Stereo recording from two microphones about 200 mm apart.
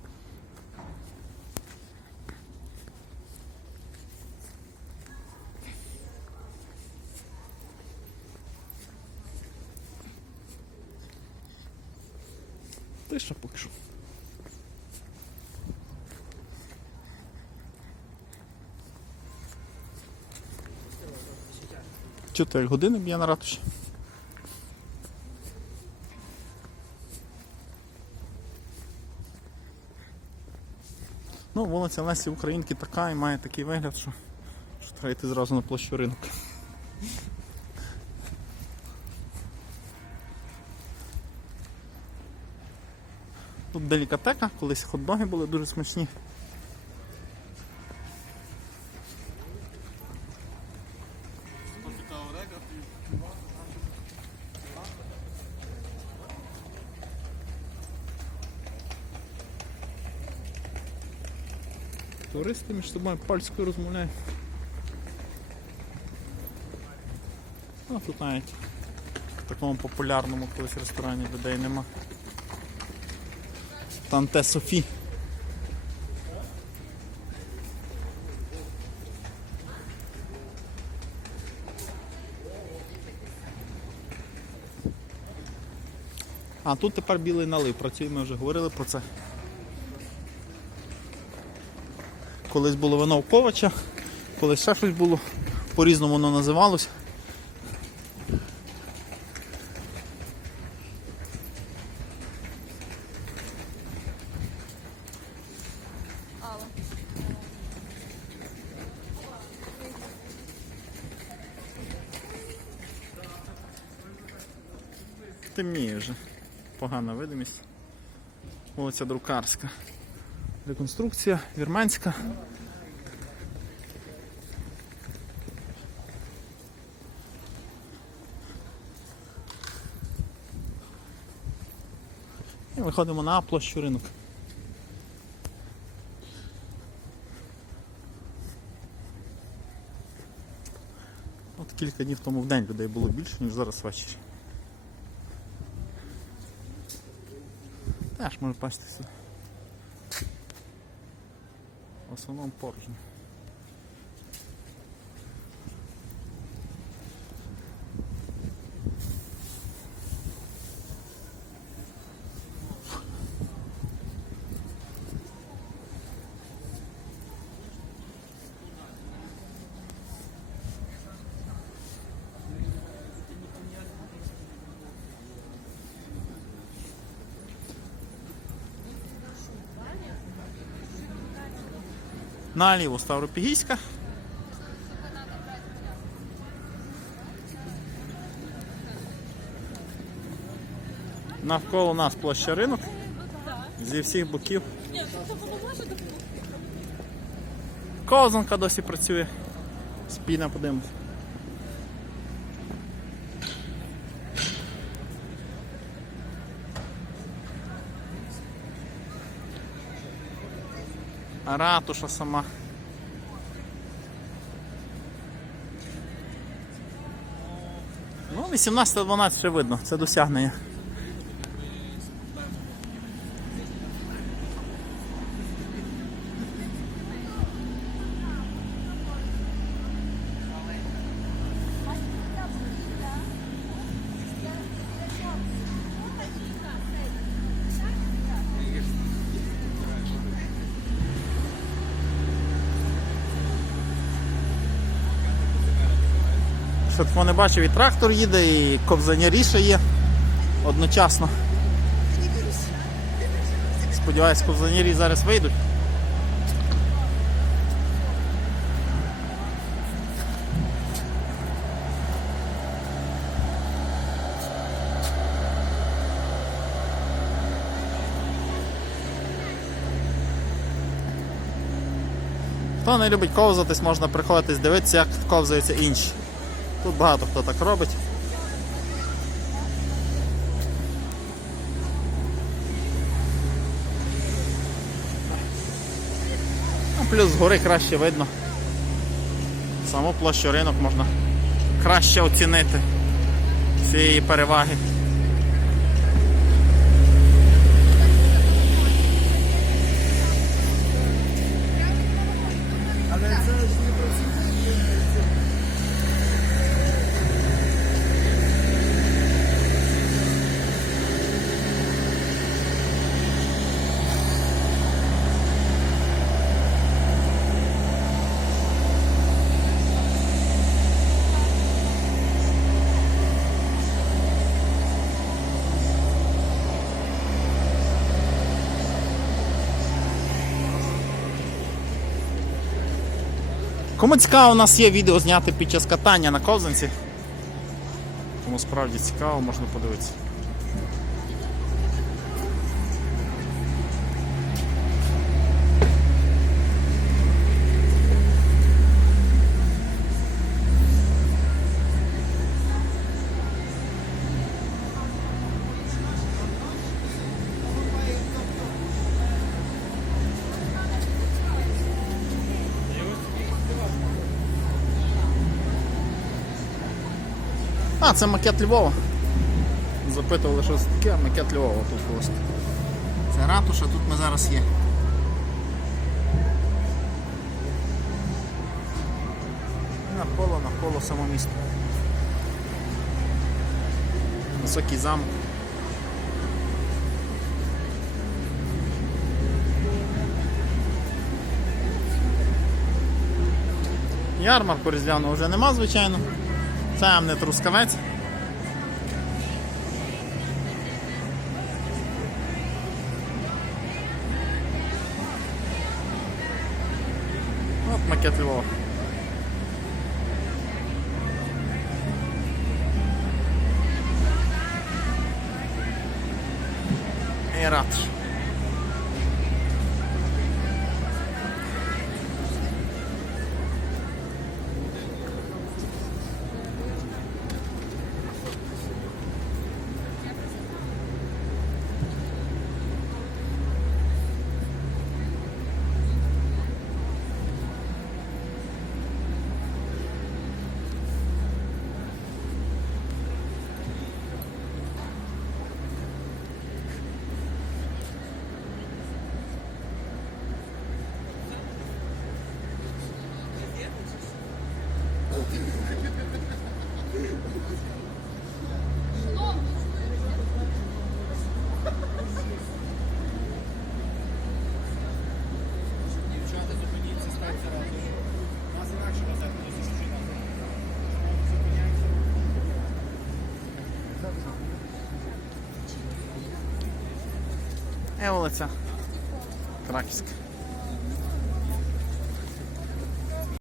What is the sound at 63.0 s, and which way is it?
Speech, 50° left (ahead or behind).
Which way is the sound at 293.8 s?
10° left (ahead or behind).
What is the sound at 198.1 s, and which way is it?
Speech, 10° left (ahead or behind).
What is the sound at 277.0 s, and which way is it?
Speech, 15° left (ahead or behind).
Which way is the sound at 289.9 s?
5° left (ahead or behind).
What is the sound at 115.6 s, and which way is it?
Speech, 10° left (ahead or behind).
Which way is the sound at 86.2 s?
25° left (ahead or behind).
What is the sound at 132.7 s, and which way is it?
Speech, 25° left (ahead or behind).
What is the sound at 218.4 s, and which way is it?
Speech, centre (ahead or behind).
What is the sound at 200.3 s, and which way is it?
Speech, 5° right (ahead or behind).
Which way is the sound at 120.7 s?
20° right (ahead or behind).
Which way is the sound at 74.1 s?
30° left (ahead or behind).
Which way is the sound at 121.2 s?
Centre (ahead or behind).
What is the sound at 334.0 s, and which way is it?
Speech, 20° left (ahead or behind).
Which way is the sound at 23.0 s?
25° left (ahead or behind).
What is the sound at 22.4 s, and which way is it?
Speech, 25° left (ahead or behind).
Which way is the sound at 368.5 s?
20° left (ahead or behind).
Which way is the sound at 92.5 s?
20° left (ahead or behind).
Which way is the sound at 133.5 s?
35° left (ahead or behind).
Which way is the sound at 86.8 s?
40° left (ahead or behind).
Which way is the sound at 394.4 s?
10° left (ahead or behind).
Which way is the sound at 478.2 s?
10° left (ahead or behind).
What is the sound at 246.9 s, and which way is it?
Speech, 15° left (ahead or behind).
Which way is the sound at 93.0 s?
45° left (ahead or behind).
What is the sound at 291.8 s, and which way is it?
Speech, 10° left (ahead or behind).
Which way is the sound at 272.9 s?
20° left (ahead or behind).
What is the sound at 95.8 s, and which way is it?
Speech, 25° left (ahead or behind).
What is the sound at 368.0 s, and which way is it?
Speech, 20° left (ahead or behind).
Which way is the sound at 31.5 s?
20° left (ahead or behind).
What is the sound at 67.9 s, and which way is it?
Speech, 40° left (ahead or behind).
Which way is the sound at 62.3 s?
60° left (ahead or behind).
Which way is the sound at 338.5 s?
5° left (ahead or behind).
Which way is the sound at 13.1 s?
45° left (ahead or behind).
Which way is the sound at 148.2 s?
5° left (ahead or behind).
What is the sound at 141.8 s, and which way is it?
Speech, 20° left (ahead or behind).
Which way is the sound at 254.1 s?
15° left (ahead or behind).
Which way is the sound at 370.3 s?
5° left (ahead or behind).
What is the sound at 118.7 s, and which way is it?
Speech, 10° left (ahead or behind).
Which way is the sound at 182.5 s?
20° left (ahead or behind).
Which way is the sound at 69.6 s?
20° left (ahead or behind).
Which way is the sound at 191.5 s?
10° left (ahead or behind).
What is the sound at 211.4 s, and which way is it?
A man's voice, 5° left (ahead or behind).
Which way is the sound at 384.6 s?
Centre (ahead or behind).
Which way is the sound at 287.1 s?
Centre (ahead or behind).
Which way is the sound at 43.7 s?
25° left (ahead or behind).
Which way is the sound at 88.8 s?
15° left (ahead or behind).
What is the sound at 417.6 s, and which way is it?
Speech, 10° left (ahead or behind).